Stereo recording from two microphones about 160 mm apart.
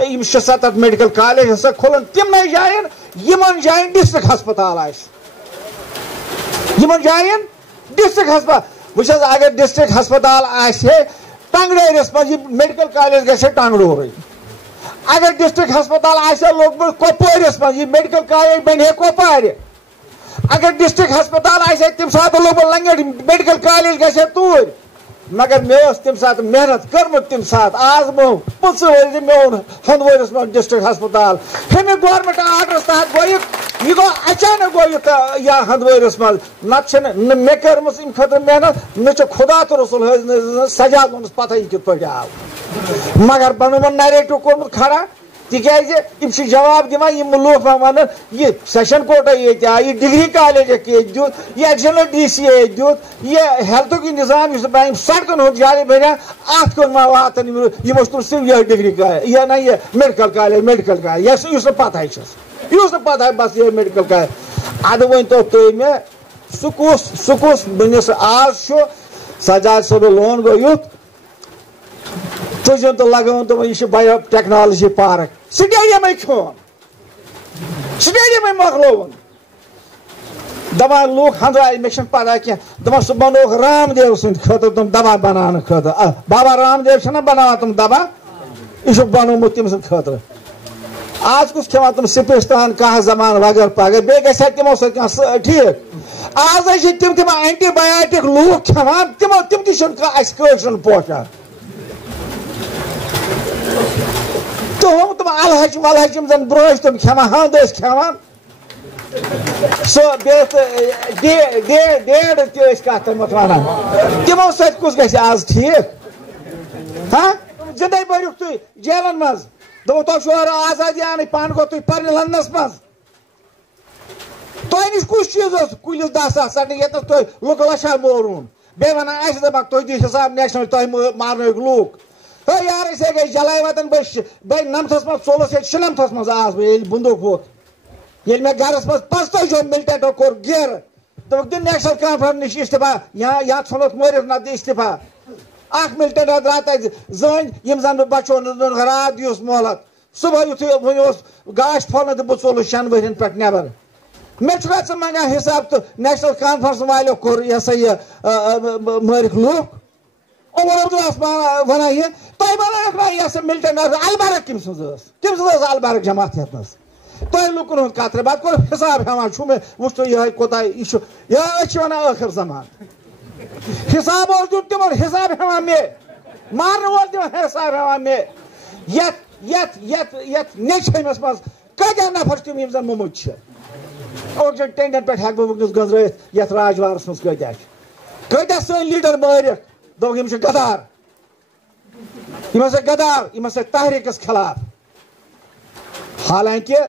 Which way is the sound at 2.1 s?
45° left (ahead or behind).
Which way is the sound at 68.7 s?
15° left (ahead or behind).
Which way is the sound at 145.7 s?
40° left (ahead or behind).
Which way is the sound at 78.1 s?
15° left (ahead or behind).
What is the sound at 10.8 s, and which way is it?
A man's voice, 20° left (ahead or behind).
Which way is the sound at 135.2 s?
15° left (ahead or behind).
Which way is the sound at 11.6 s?
40° left (ahead or behind).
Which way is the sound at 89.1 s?
40° left (ahead or behind).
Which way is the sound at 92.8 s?
15° left (ahead or behind).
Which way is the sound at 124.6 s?
40° left (ahead or behind).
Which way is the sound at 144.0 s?
15° left (ahead or behind).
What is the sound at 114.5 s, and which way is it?
A man's voice, 40° left (ahead or behind).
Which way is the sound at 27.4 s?
15° left (ahead or behind).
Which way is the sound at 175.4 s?
40° left (ahead or behind).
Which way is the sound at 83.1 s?
20° left (ahead or behind).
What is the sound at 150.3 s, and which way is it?
A man's voice, 40° left (ahead or behind).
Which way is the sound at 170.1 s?
40° left (ahead or behind).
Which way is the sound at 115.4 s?
40° left (ahead or behind).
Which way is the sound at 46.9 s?
40° left (ahead or behind).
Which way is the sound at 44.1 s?
15° left (ahead or behind).